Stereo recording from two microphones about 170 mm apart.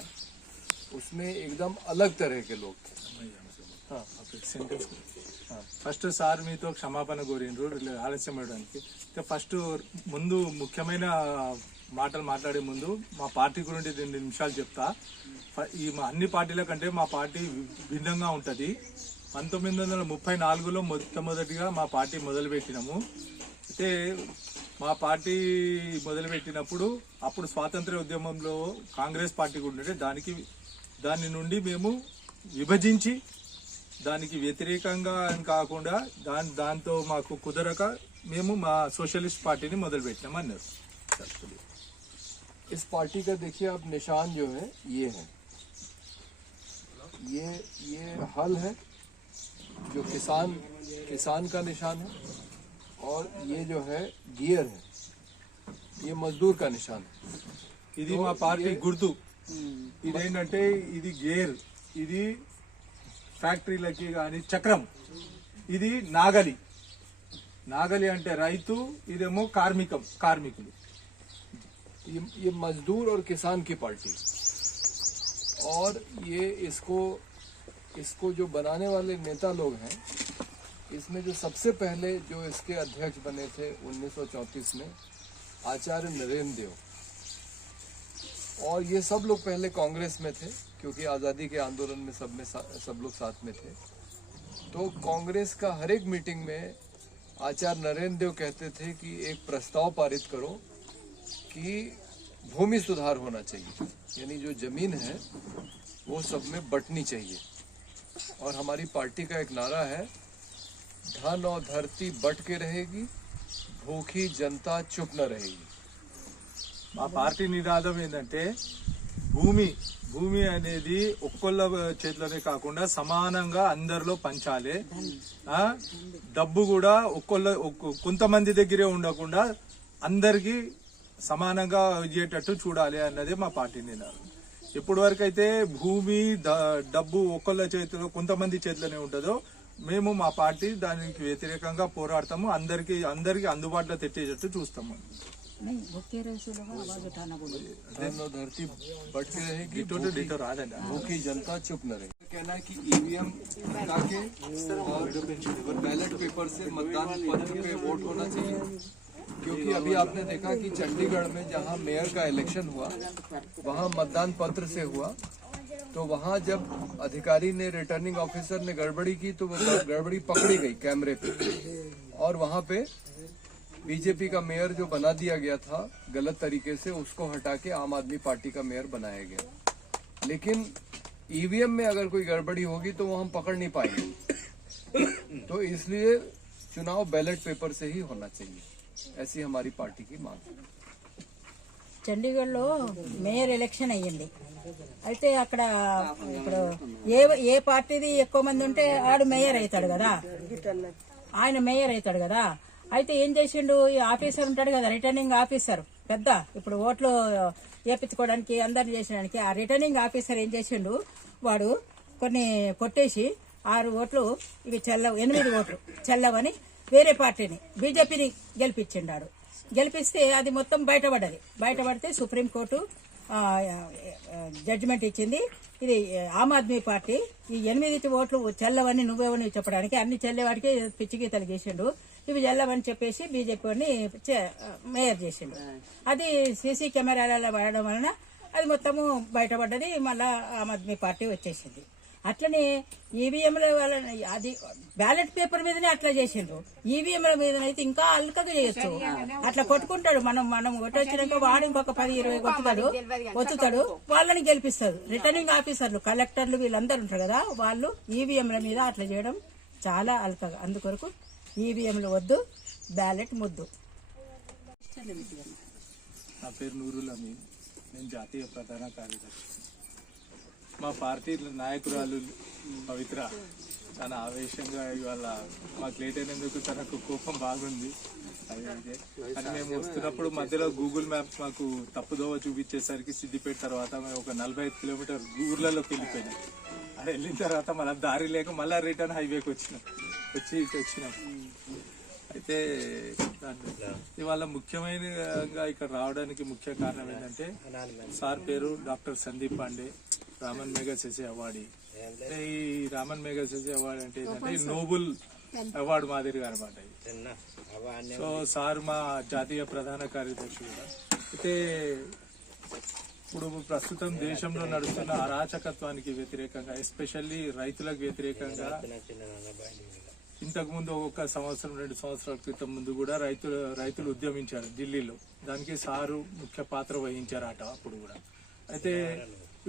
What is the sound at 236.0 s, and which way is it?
A woman's voice, 45° left (ahead or behind).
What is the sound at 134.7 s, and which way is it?
Speech, 10° right (ahead or behind).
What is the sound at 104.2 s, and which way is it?
Speech, centre (ahead or behind).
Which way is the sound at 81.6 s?
25° left (ahead or behind).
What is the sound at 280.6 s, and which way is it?
Speech, 20° left (ahead or behind).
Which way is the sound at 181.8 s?
Centre (ahead or behind).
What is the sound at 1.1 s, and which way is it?
Speech, 20° left (ahead or behind).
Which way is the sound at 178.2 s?
10° left (ahead or behind).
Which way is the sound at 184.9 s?
60° left (ahead or behind).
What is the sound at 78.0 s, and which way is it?
Speech, 25° left (ahead or behind).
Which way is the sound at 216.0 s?
45° left (ahead or behind).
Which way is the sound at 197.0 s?
45° left (ahead or behind).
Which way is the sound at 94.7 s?
Centre (ahead or behind).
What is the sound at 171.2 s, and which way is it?
Speech, 30° right (ahead or behind).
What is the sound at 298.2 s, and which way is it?
A man's voice, 20° left (ahead or behind).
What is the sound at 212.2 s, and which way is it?
A woman's voice, 45° left (ahead or behind).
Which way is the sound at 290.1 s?
70° left (ahead or behind).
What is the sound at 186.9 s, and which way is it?
A man's voice, 10° left (ahead or behind).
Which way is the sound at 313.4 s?
5° left (ahead or behind).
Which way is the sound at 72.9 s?
30° left (ahead or behind).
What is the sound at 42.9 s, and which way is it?
Speech, 20° left (ahead or behind).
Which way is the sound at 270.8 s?
5° left (ahead or behind).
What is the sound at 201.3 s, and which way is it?
A woman's voice, 45° left (ahead or behind).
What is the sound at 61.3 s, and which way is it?
Speech, 10° left (ahead or behind).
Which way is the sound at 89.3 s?
Centre (ahead or behind).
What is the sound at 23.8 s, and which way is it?
A man's voice, 5° left (ahead or behind).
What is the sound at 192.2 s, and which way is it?
Speech, 20° left (ahead or behind).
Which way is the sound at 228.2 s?
35° left (ahead or behind).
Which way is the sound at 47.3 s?
25° left (ahead or behind).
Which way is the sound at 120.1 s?
15° right (ahead or behind).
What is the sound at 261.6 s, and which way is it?
Speech, 45° left (ahead or behind).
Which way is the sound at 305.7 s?
10° left (ahead or behind).